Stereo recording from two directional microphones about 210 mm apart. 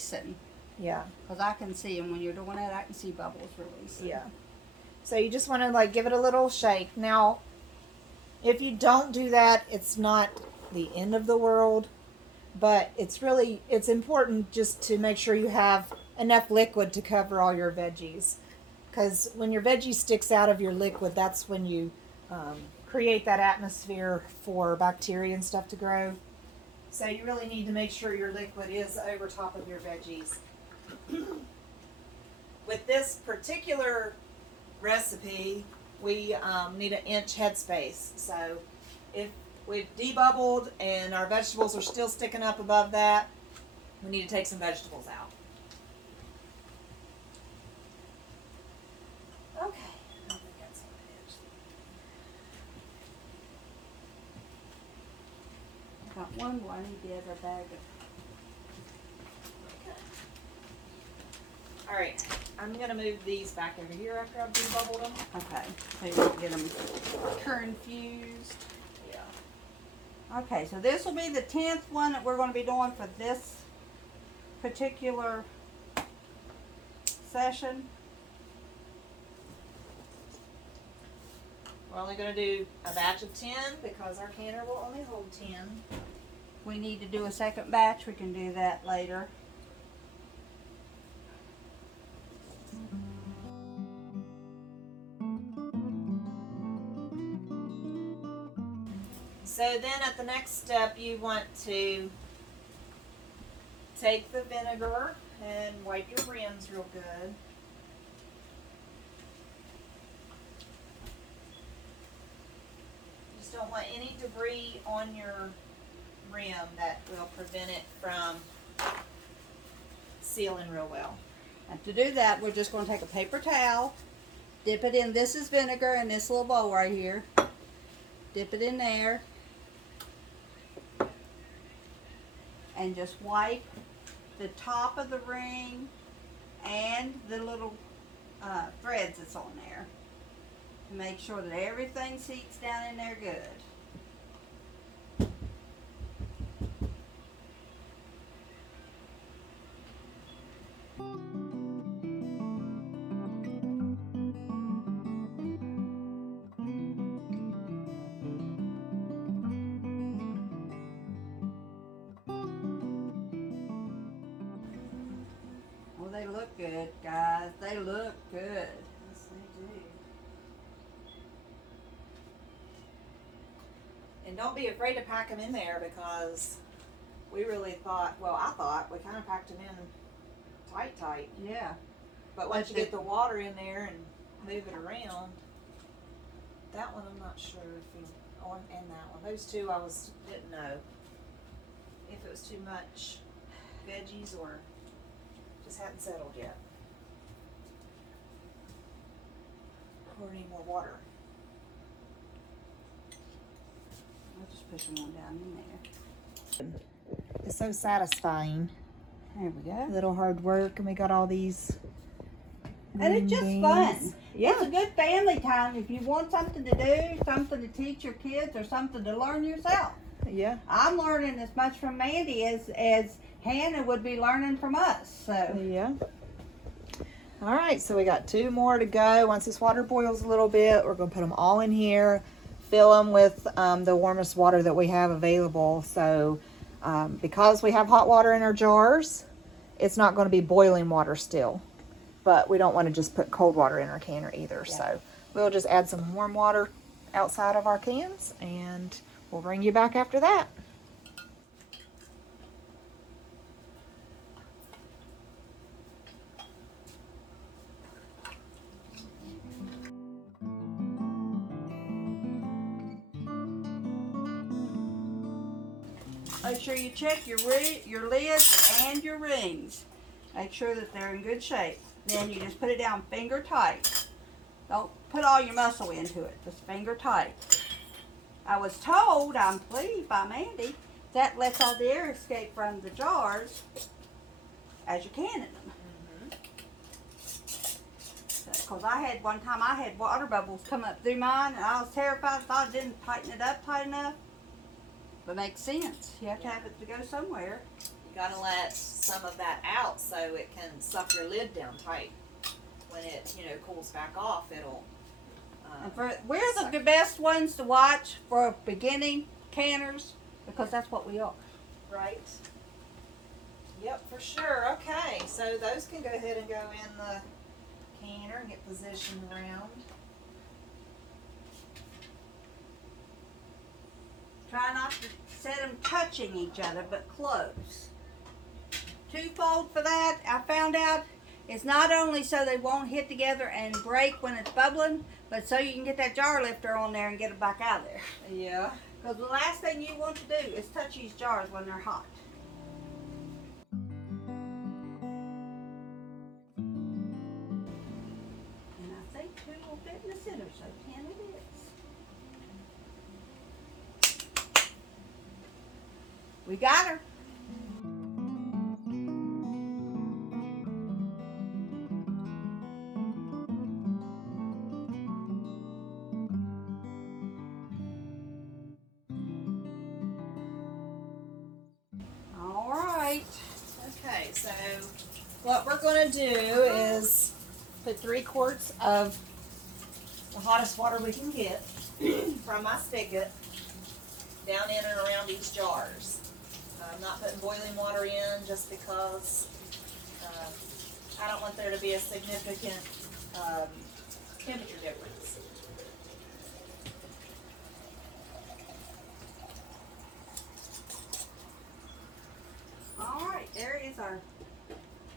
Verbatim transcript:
releasing. Yeah. Because I can see them when you're doing it. I can see bubbles releasing. Yeah. So you just want to like give it a little shake. Now, if you don't do that, it's not the end of the world. But it's really, it's important just to make sure you have enough liquid to cover all your veggies. Because when your veggie sticks out of your liquid, that's when you um, create that atmosphere for bacteria and stuff to grow. So you really need to make sure your liquid is over top of your veggies. With this particular recipe, we um, need an inch headspace. So if we've debubbled and our vegetables are still sticking up above that, we need to take some vegetables out. Okay. I think that's on the edge. I got one more. I need the other bag of. Okay. All right. I'm going to move these back over here after I've debubbled them. Okay. So you won't get them confused. Okay, so this will be the tenth one that we're going to be doing for this particular session. We're only going to do a batch of ten because our canner will only hold ten. If we need to do a second batch, we can do that later. So then at the next step, you want to take the vinegar and wipe your rims real good. Just don't want any debris on your rim that will prevent it from sealing real well. And to do that, we're just going to take a paper towel, dip it in. This is vinegar in this little bowl right here. Dip it in there. And just wipe the top of the ring and the little uh, threads that's on there to make sure that everything seats down in there good. They look good, guys. They look good. Yes, they do. And don't be afraid to pack them in there because we really thought, well, I thought we kind of packed them in tight, tight. Yeah. But once you get the water in there and move it around, that one I'm not sure if you, oh, and that one. Those two I was, didn't know if it was too much veggies or hadn't settled yet. Or any more water. I'll just push them on down in there. It's so satisfying. There we go. A little hard work, and we got all these. And it's just beans. Fun. Yeah. It's a good family time if you want something to do, something to teach your kids, or something to learn yourself. Yeah. I'm learning as much from Mandy as, as Hannah would be learning from us. So yeah. All right, so we got two more to go. Once this water boils a little bit, we're going to put them all in here, fill them with um, the warmest water that we have available. So um, because we have hot water in our jars, it's not going to be boiling water still. But we don't want to just put cold water in our canner either. Yeah. So we'll just add some warm water outside of our cans, and we'll bring you back after that. Make sure you check your, your lids and your rings. Make sure that they're in good shape. Then you just put it down finger tight. Don't put all your muscle into it, just finger tight. I was told, I'm pleased by Mandy, that lets all the air escape from the jars as you're canning them. Because mm-hmm. I had one time, I had water bubbles come up through mine, and I was terrified, thought I didn't tighten it up tight enough. But it makes sense. You have to have it to go somewhere. You gotta let some of that out so it can suck your lid down tight. When it, you know, cools back off, it'll. Uh, and for we're the, the best ones to watch for beginning canners because that's what we are. Right. Yep, for sure. Okay, so those can go ahead and go in the canner and get positioned around. Try not to set them touching each other, but close. Twofold for that, I found out, it's not only so they won't hit together and break when it's bubbling, but so you can get that jar lifter on there and get it back out of there. Yeah. Because the last thing you want to do is touch these jars when they're hot. And I think two will fit in the center, so ten it is. We got her. All right. Okay, so what we're going to do is put three quarts of the hottest water we can get from my spigot down in and around these jars. I'm not putting boiling water in just because uh, I don't want there to be a significant um, temperature difference. Alright, there is our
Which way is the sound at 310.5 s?
5° right (ahead or behind).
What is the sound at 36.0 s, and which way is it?
A woman's voice, 15° right (ahead or behind).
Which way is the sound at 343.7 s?
Centre (ahead or behind).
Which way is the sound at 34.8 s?
15° right (ahead or behind).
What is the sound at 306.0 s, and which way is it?
A woman's voice, centre (ahead or behind).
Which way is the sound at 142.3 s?
5° left (ahead or behind).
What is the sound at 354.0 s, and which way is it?
Finger snapping, centre (ahead or behind).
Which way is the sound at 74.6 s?
Centre (ahead or behind).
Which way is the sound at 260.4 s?
Centre (ahead or behind).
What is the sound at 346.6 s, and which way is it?
Music, centre (ahead or behind).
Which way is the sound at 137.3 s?
5° left (ahead or behind).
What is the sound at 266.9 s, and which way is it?
A woman's voice, 5° left (ahead or behind).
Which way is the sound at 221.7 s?
45° left (ahead or behind).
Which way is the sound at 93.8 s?
Centre (ahead or behind).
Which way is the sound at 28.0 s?
25° right (ahead or behind).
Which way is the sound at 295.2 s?
Centre (ahead or behind).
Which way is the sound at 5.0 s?
10° right (ahead or behind).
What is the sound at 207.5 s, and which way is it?
Speech, centre (ahead or behind).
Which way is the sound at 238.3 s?
Centre (ahead or behind).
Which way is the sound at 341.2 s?
5° left (ahead or behind).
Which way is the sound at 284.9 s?
Centre (ahead or behind).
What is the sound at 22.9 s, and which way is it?
A woman's voice, 5° right (ahead or behind).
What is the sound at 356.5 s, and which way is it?
A woman's voice, 10° right (ahead or behind).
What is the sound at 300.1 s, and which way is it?
A woman's voice, 10° right (ahead or behind).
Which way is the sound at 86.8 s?
Centre (ahead or behind).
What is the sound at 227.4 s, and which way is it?
Speech, centre (ahead or behind).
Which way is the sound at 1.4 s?
Centre (ahead or behind).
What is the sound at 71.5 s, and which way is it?
Speech, centre (ahead or behind).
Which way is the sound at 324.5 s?
5° left (ahead or behind).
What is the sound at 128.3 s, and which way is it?
A woman's voice, 20° right (ahead or behind).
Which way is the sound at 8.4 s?
20° right (ahead or behind).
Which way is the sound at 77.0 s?
Centre (ahead or behind).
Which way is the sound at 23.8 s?
10° right (ahead or behind).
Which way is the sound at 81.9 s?
Centre (ahead or behind).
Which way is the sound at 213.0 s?
Centre (ahead or behind).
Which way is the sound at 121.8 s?
15° right (ahead or behind).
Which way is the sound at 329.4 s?
Centre (ahead or behind).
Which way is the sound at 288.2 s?
Centre (ahead or behind).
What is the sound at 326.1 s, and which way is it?
A woman's voice, 5° left (ahead or behind).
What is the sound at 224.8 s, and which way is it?
Speech, centre (ahead or behind).